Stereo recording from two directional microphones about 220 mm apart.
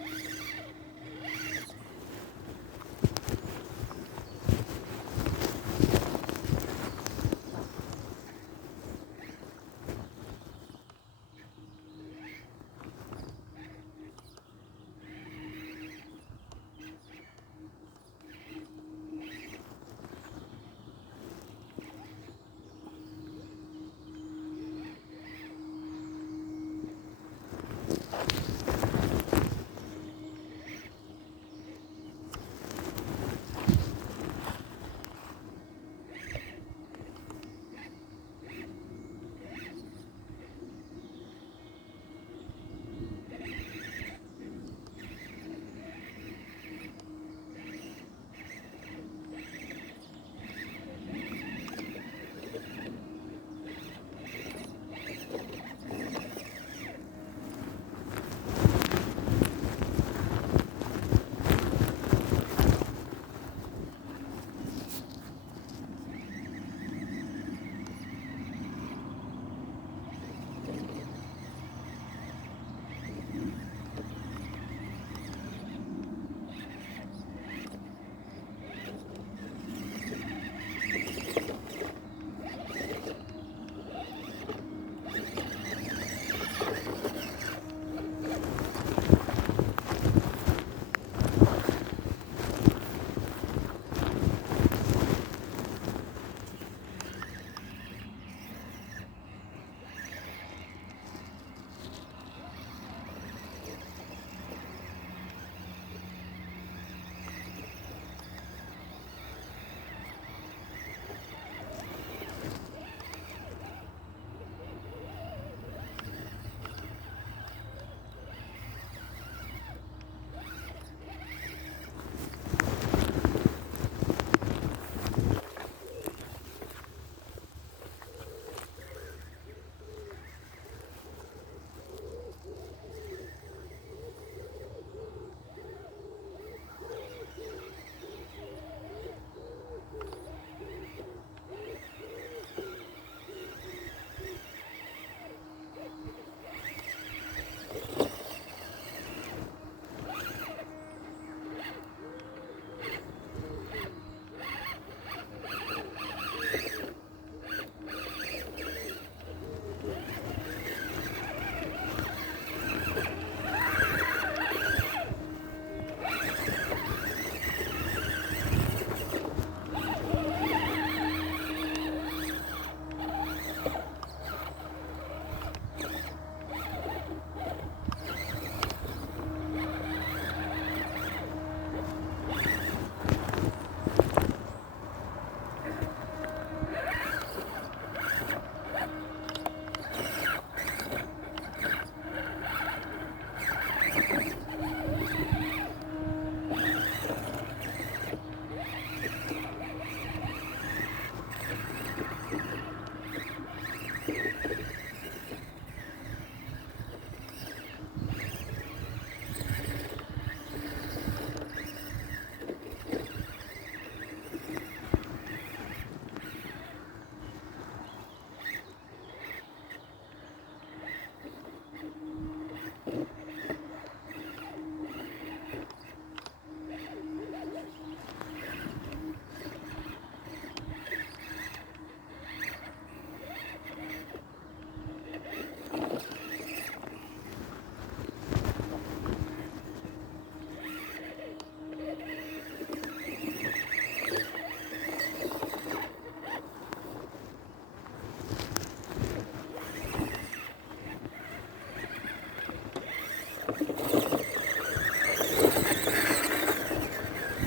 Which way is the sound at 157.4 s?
30° right (ahead or behind).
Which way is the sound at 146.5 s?
25° right (ahead or behind).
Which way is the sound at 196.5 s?
25° right (ahead or behind).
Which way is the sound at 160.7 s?
30° right (ahead or behind).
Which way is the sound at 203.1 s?
40° right (ahead or behind).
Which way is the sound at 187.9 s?
20° right (ahead or behind).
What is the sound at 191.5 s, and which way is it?
Vehicle, 20° right (ahead or behind).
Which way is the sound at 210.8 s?
35° right (ahead or behind).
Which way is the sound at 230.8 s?
35° right (ahead or behind).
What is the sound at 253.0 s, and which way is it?
Rodents, 25° right (ahead or behind).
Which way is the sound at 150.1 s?
30° right (ahead or behind).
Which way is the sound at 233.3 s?
30° right (ahead or behind).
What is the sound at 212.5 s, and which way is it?
Boat, 35° right (ahead or behind).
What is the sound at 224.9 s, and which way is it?
Vehicle, 30° right (ahead or behind).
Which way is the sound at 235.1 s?
30° right (ahead or behind).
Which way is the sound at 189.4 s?
20° right (ahead or behind).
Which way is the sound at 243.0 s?
30° right (ahead or behind).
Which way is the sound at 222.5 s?
30° right (ahead or behind).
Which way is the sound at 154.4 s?
30° right (ahead or behind).